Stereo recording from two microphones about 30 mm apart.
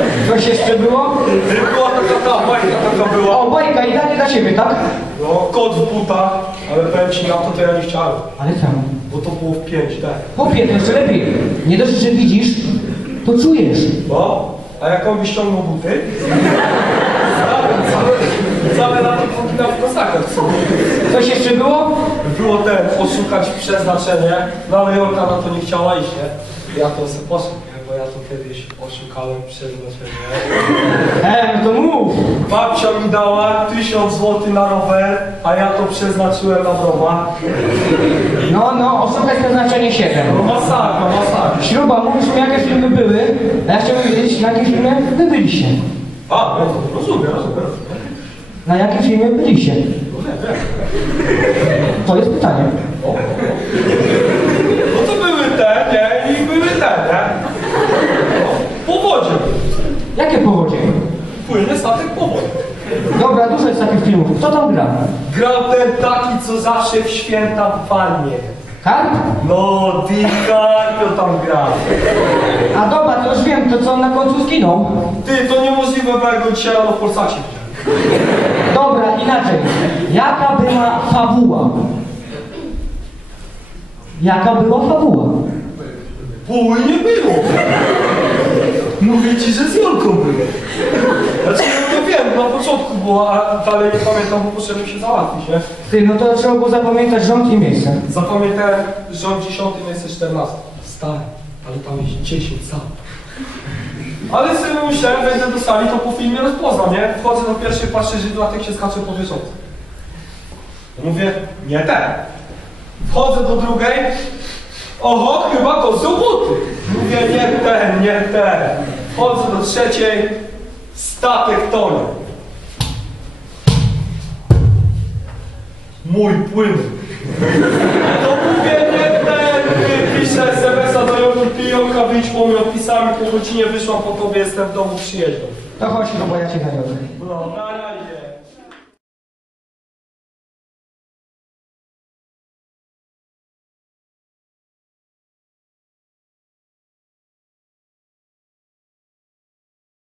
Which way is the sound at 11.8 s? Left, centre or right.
Left.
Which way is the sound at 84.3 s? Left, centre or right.
Centre.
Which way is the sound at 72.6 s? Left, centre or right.
Centre.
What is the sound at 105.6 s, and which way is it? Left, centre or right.
A man's voice, centre.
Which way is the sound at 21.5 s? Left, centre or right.
Centre.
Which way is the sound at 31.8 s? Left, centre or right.
Centre.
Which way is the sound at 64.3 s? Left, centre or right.
Left.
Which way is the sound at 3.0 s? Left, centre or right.
Left.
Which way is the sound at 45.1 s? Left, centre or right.
Left.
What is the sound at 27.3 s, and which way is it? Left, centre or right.
A man's voice, centre.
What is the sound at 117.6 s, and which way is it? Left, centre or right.
A man's voice, centre.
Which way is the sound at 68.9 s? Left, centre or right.
Left.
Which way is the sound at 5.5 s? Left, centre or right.
Centre.